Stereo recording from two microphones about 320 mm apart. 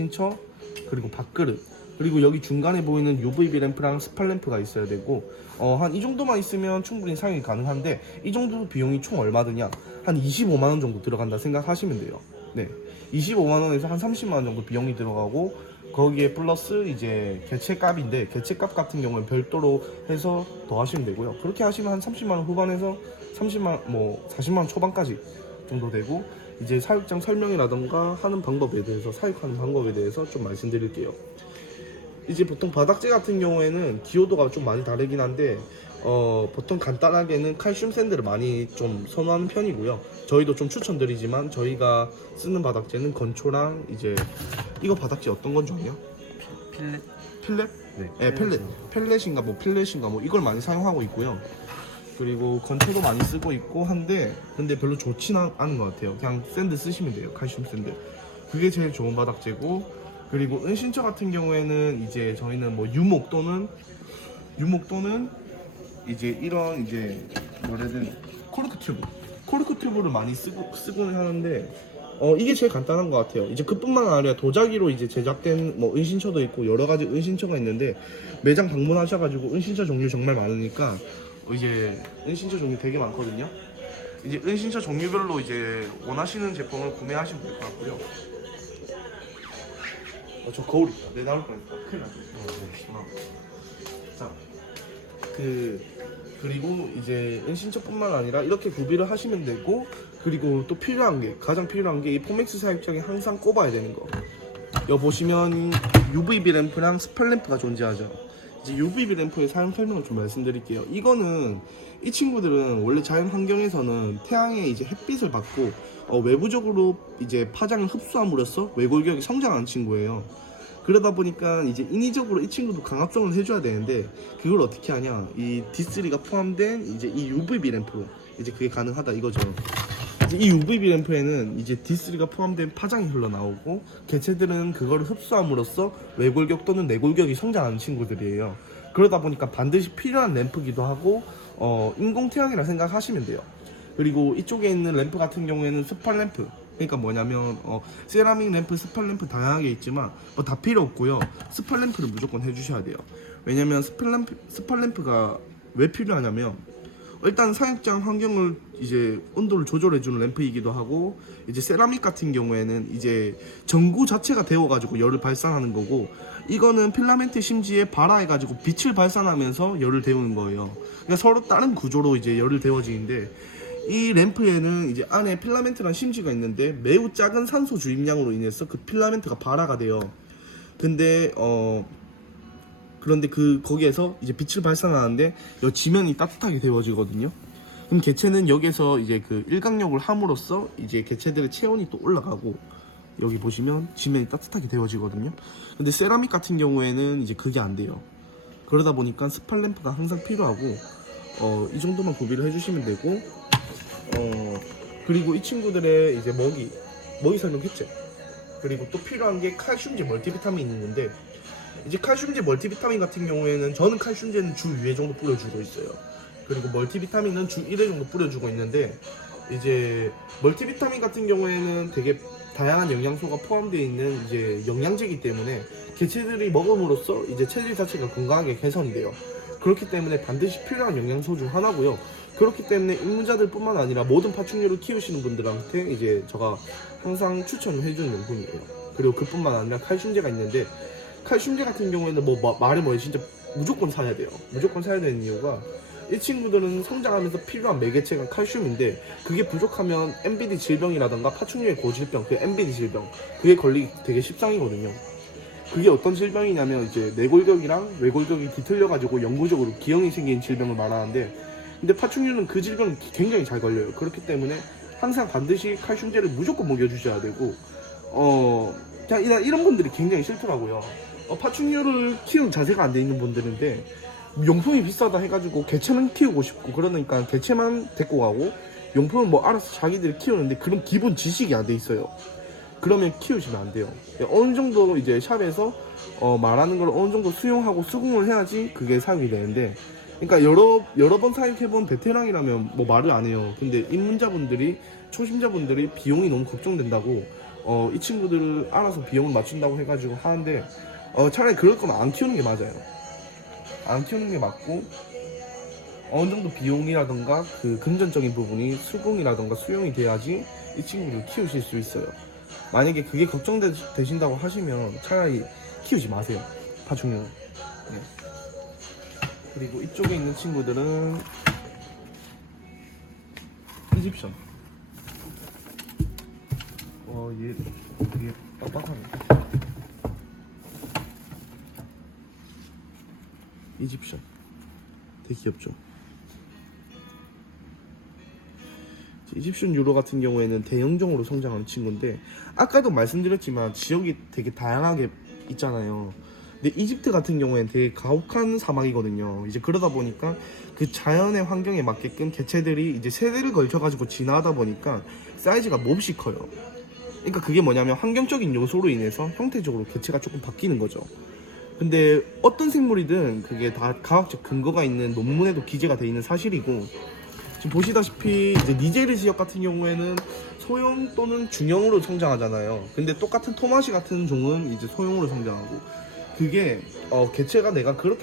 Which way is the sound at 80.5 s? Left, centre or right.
Left.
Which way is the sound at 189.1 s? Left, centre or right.
Centre.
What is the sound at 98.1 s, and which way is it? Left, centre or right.
Speech, centre.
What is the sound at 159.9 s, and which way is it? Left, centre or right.
Speech, left.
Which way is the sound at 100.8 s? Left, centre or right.
Centre.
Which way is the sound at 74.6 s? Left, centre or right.
Centre.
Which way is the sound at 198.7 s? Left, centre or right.
Centre.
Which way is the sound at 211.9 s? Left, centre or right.
Left.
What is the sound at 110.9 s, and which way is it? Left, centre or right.
Speech, left.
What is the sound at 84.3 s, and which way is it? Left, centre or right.
Speech, centre.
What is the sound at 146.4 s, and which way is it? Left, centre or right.
Speech, left.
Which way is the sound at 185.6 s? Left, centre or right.
Centre.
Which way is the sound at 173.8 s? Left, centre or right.
Left.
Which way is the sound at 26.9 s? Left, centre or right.
Centre.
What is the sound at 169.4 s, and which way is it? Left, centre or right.
A man's voice, left.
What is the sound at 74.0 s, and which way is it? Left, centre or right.
Speech, left.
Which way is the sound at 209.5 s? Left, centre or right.
Left.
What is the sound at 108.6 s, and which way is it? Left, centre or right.
Speech, centre.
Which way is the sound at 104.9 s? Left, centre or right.
Centre.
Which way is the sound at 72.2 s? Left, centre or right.
Left.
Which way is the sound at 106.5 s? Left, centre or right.
Left.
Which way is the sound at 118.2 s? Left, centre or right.
Left.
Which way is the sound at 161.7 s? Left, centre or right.
Left.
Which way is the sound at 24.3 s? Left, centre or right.
Centre.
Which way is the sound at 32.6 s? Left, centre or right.
Left.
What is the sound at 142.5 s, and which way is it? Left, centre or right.
Speech, centre.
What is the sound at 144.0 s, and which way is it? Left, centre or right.
Speech, left.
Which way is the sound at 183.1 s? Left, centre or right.
Left.